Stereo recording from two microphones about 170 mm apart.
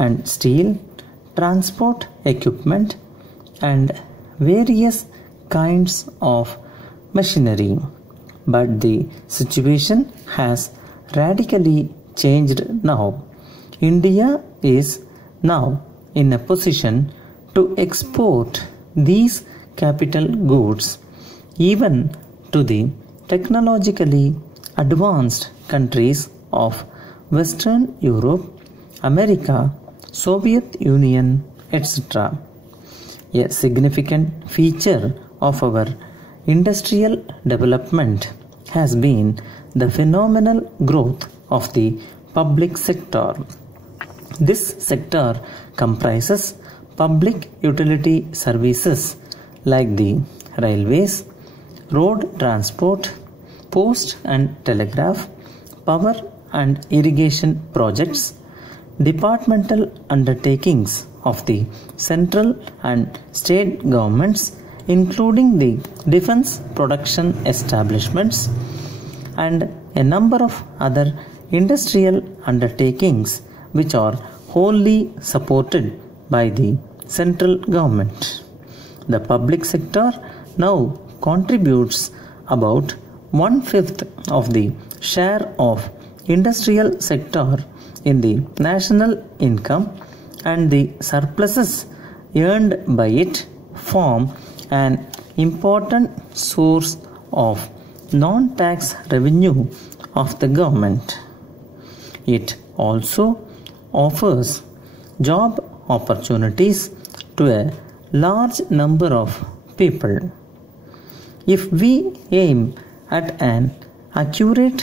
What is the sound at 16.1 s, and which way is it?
A woman's voice, 25° right (ahead or behind).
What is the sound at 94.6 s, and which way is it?
Speech, 30° right (ahead or behind).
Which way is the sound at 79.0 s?
30° right (ahead or behind).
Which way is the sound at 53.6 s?
45° right (ahead or behind).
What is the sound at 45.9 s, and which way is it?
Speech, 30° right (ahead or behind).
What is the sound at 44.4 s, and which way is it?
Speech, 35° right (ahead or behind).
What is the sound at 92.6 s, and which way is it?
Speech, 25° right (ahead or behind).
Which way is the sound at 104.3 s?
25° right (ahead or behind).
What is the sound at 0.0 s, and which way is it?
A woman's voice, 25° right (ahead or behind).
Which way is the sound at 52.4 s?
30° right (ahead or behind).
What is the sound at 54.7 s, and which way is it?
Speech, 20° right (ahead or behind).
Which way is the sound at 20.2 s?
45° right (ahead or behind).